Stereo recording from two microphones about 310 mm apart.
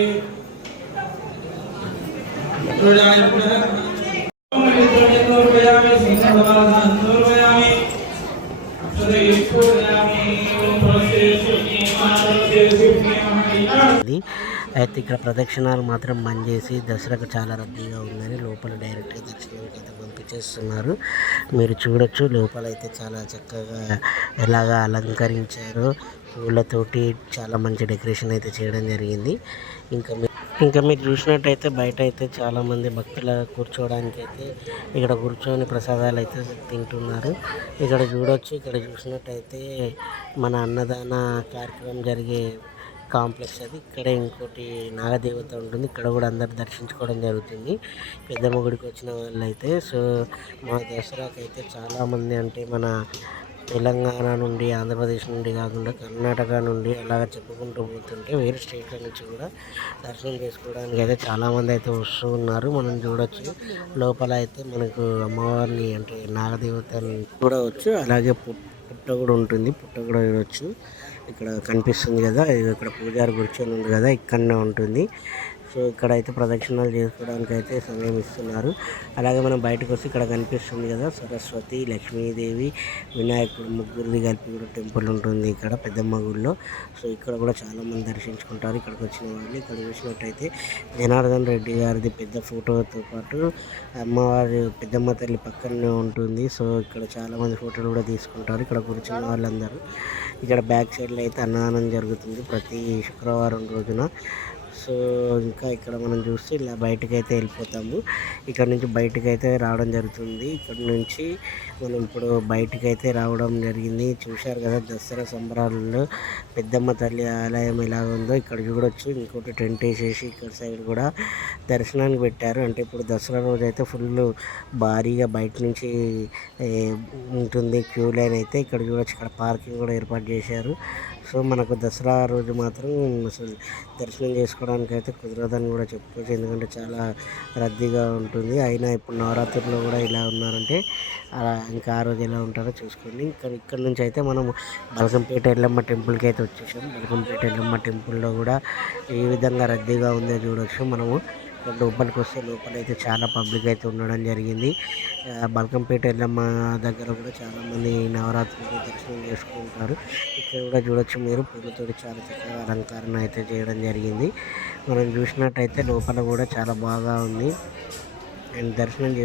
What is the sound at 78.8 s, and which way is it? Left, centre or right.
Speech, centre.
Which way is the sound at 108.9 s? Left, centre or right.
Centre.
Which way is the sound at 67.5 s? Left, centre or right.
Centre.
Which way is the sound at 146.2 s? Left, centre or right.
Left.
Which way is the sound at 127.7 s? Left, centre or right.
Centre.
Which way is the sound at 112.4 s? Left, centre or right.
Centre.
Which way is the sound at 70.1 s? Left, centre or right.
Left.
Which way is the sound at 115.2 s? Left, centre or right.
Centre.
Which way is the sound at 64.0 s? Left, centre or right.
Centre.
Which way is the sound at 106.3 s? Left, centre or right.
Centre.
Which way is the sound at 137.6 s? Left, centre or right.
Centre.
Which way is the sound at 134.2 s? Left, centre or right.
Centre.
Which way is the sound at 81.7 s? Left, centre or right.
Centre.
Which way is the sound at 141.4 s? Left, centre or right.
Centre.